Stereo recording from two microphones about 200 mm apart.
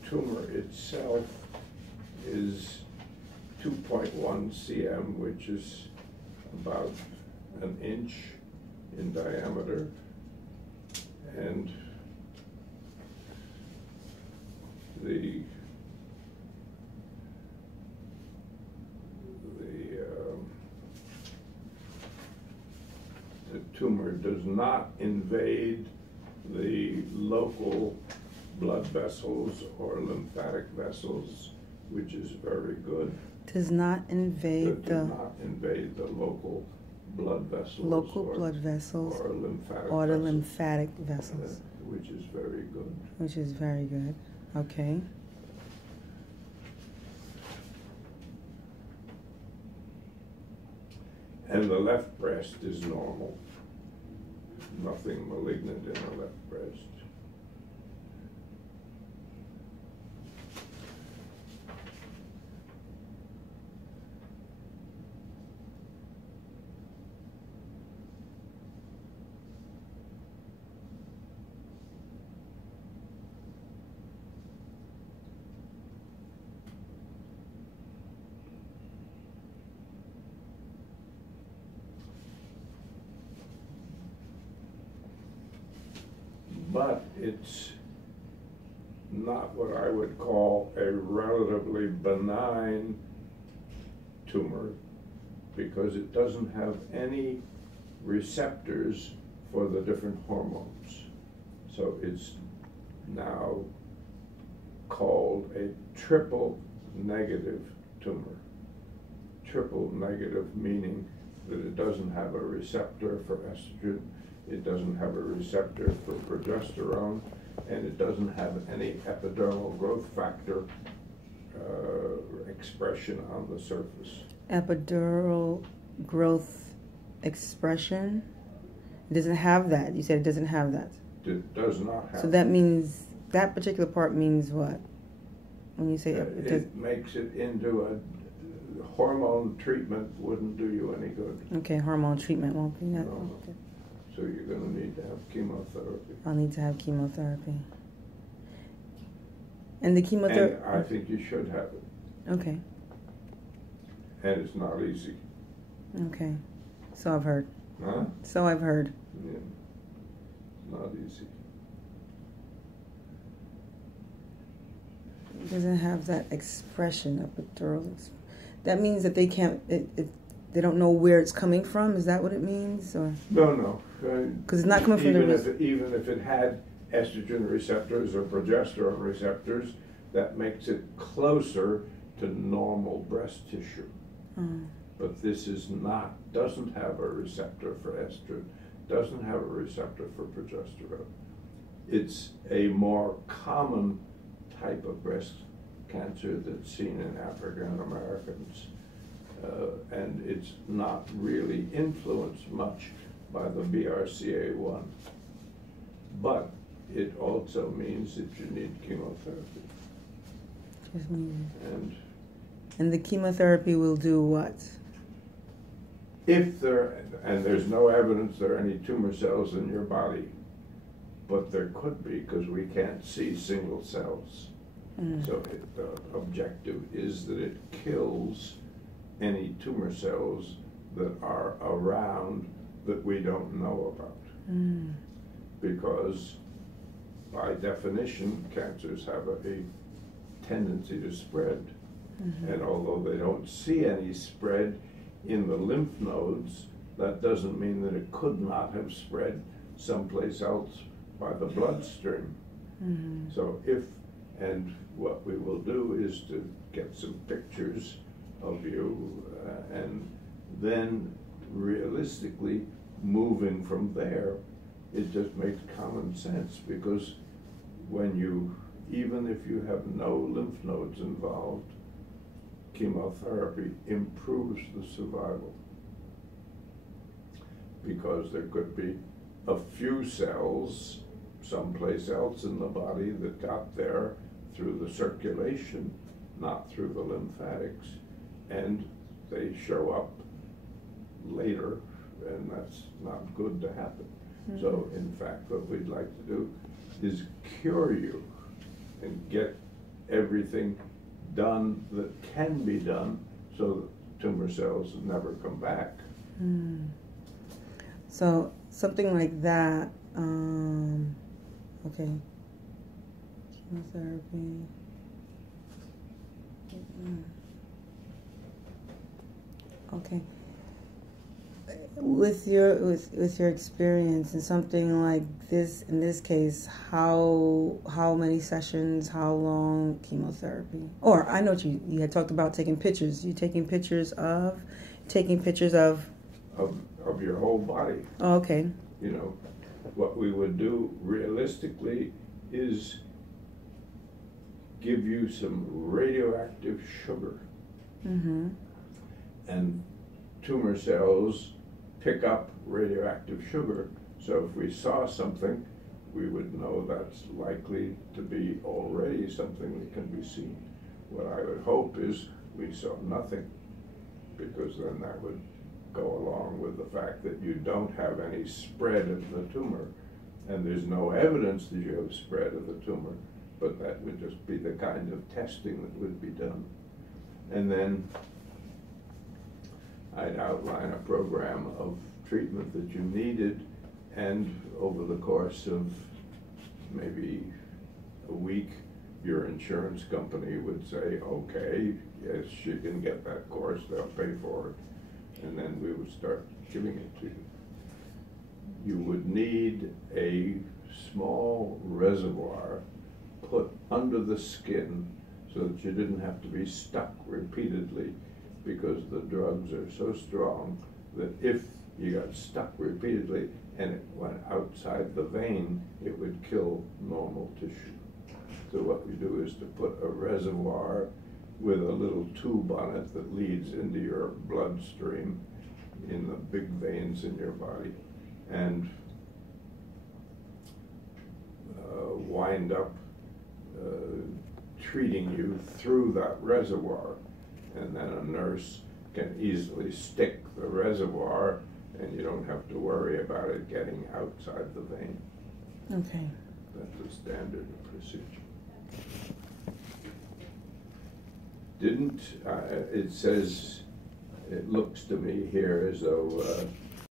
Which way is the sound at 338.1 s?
10° right (ahead or behind).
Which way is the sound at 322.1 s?
20° right (ahead or behind).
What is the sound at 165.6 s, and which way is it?
Speech, 10° right (ahead or behind).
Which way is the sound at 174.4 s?
15° right (ahead or behind).